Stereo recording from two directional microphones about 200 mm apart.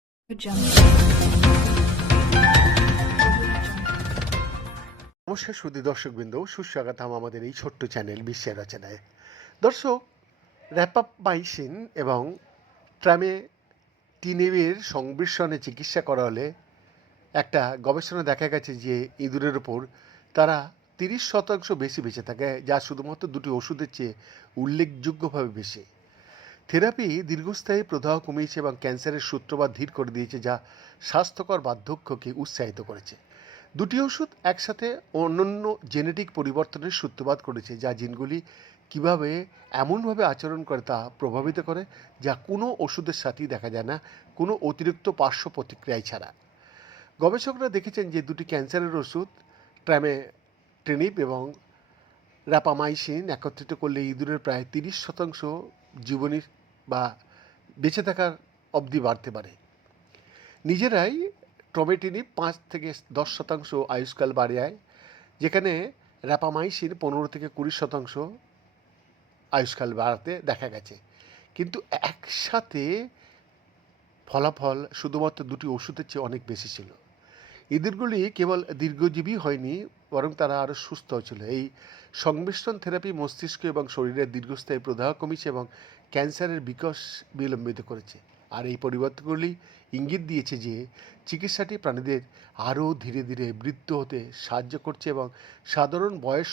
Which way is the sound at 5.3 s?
20° right (ahead or behind).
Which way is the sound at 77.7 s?
20° right (ahead or behind).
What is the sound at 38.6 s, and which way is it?
Speech, 20° right (ahead or behind).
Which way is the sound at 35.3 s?
5° right (ahead or behind).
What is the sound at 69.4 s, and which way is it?
A man's voice, 25° right (ahead or behind).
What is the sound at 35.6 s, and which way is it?
Speech, 20° right (ahead or behind).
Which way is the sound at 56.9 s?
20° right (ahead or behind).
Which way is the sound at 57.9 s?
20° right (ahead or behind).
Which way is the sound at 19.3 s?
20° right (ahead or behind).